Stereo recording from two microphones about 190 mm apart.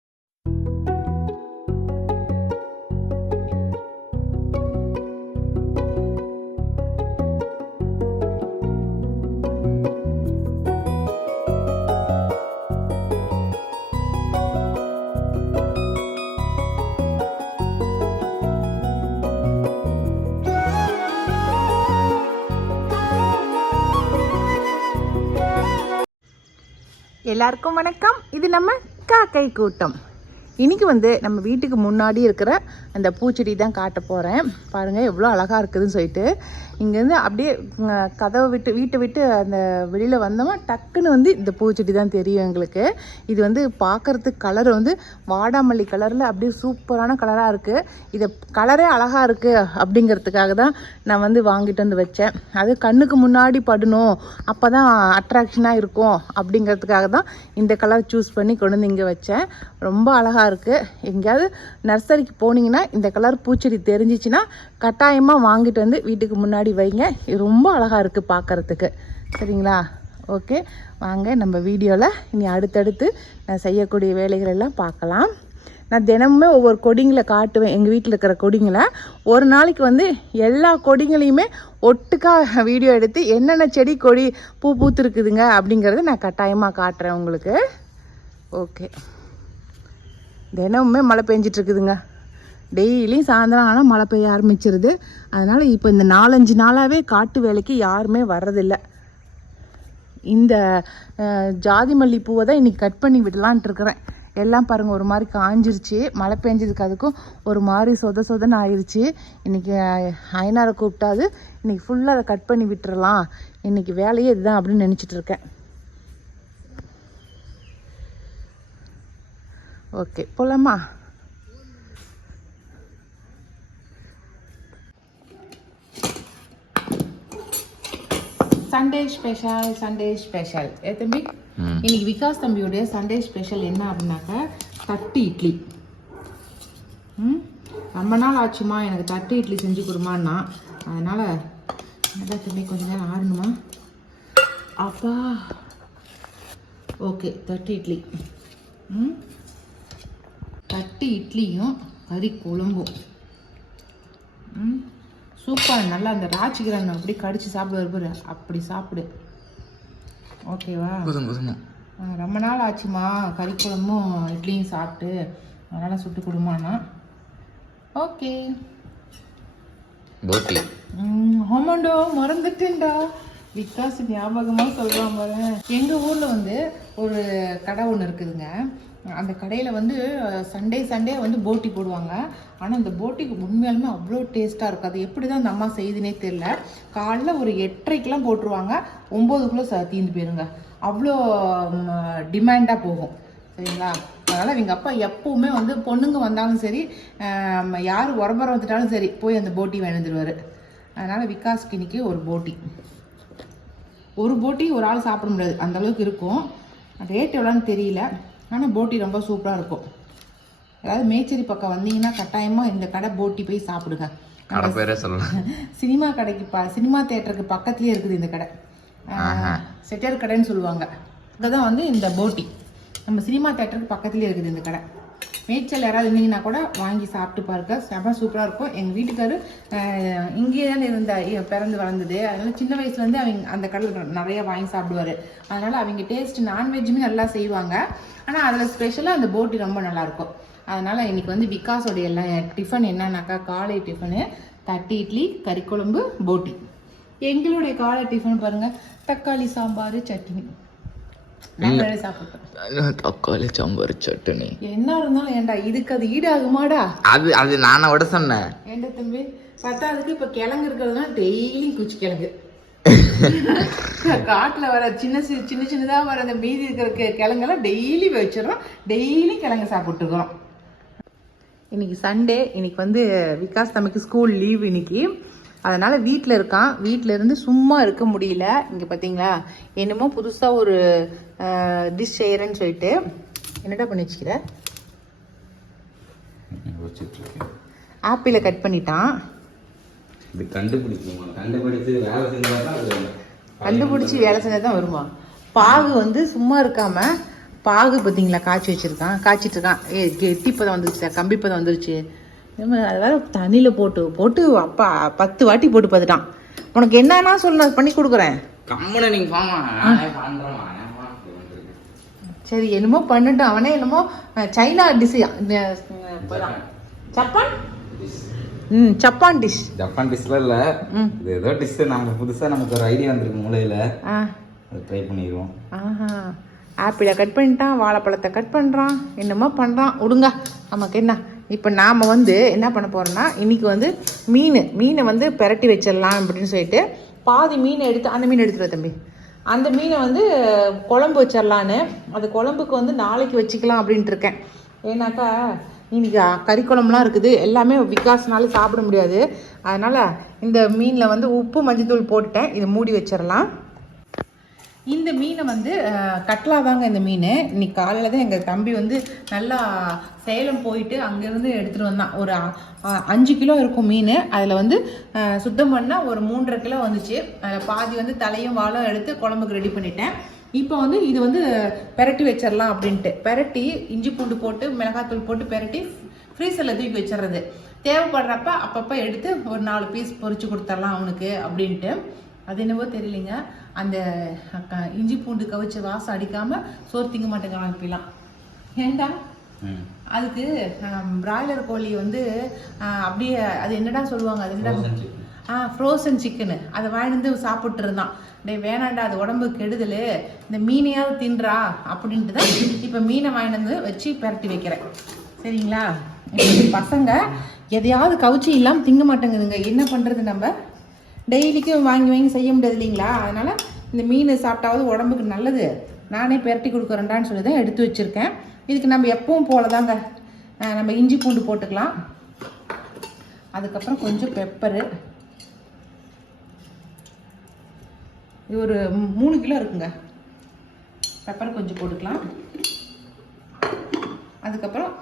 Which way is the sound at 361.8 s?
25° left (ahead or behind).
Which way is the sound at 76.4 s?
35° left (ahead or behind).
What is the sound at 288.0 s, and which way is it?
A woman's voice, 15° left (ahead or behind).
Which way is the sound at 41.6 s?
15° left (ahead or behind).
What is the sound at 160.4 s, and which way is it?
Speech, 15° left (ahead or behind).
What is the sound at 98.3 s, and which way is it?
A woman's voice, 15° left (ahead or behind).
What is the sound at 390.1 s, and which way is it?
Speech, 50° left (ahead or behind).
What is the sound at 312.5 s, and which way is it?
Speech, 20° left (ahead or behind).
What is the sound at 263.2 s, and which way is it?
A man's voice, 20° left (ahead or behind).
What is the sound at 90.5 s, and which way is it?
Speech, 15° left (ahead or behind).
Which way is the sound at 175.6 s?
35° left (ahead or behind).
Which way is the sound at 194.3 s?
Centre (ahead or behind).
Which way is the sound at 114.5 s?
25° left (ahead or behind).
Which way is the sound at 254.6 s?
30° left (ahead or behind).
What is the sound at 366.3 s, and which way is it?
A woman's voice, centre (ahead or behind).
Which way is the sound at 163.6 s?
30° left (ahead or behind).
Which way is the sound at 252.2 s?
25° left (ahead or behind).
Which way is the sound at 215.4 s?
35° left (ahead or behind).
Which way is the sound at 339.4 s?
30° left (ahead or behind).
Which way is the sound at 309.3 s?
Centre (ahead or behind).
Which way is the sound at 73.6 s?
30° left (ahead or behind).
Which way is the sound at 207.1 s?
30° left (ahead or behind).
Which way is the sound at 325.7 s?
10° left (ahead or behind).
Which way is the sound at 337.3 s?
30° left (ahead or behind).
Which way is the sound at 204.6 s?
30° left (ahead or behind).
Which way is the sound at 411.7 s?
25° left (ahead or behind).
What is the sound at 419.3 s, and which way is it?
A woman's voice, 25° left (ahead or behind).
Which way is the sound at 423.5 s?
Centre (ahead or behind).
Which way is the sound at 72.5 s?
10° left (ahead or behind).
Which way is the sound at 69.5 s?
25° left (ahead or behind).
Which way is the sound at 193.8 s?
Centre (ahead or behind).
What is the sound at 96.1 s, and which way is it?
A woman's voice, 30° left (ahead or behind).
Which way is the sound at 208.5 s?
30° left (ahead or behind).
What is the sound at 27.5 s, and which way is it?
A woman's voice, 10° left (ahead or behind).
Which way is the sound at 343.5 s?
15° left (ahead or behind).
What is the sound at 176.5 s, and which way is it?
Speech, 5° left (ahead or behind).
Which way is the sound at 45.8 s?
10° left (ahead or behind).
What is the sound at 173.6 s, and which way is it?
Speech, 30° left (ahead or behind).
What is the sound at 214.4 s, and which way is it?
A man's voice, 15° left (ahead or behind).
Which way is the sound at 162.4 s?
15° left (ahead or behind).